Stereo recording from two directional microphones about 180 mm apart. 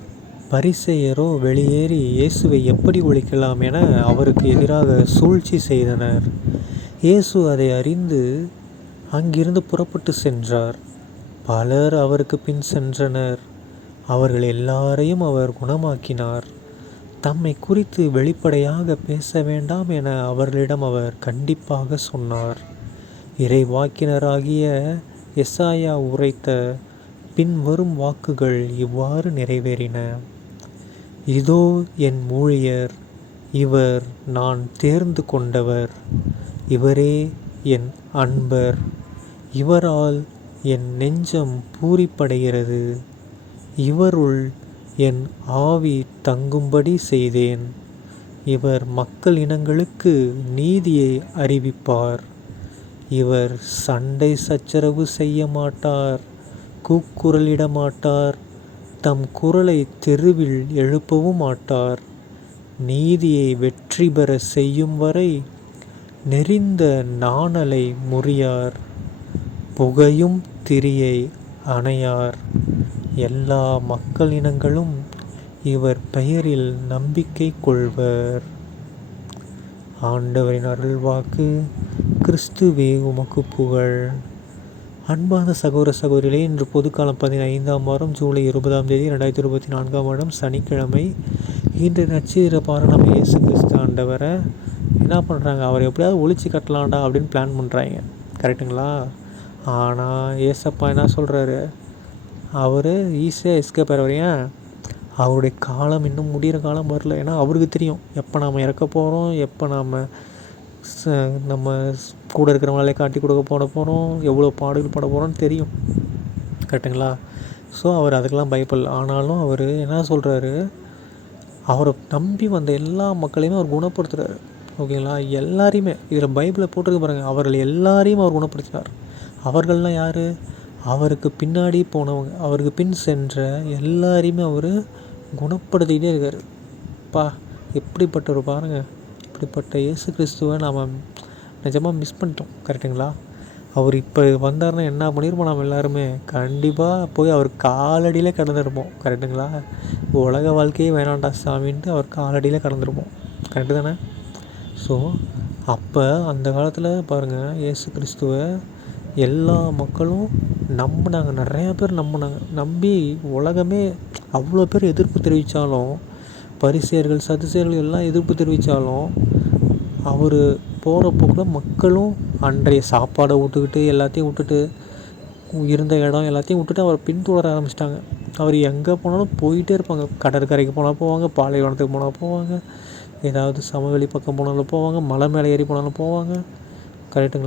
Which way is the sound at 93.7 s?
40° left (ahead or behind).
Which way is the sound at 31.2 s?
35° left (ahead or behind).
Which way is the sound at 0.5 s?
35° left (ahead or behind).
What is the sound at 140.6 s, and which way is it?
Speech, 35° left (ahead or behind).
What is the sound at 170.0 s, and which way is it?
Speech, 35° left (ahead or behind).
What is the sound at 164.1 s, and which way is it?
Speech, 40° left (ahead or behind).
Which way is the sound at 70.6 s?
40° left (ahead or behind).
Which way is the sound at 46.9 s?
35° left (ahead or behind).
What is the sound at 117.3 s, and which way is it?
Speech, 40° left (ahead or behind).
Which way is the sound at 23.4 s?
40° left (ahead or behind).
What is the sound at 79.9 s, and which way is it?
Speech, 40° left (ahead or behind).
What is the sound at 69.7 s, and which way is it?
Speech, 40° left (ahead or behind).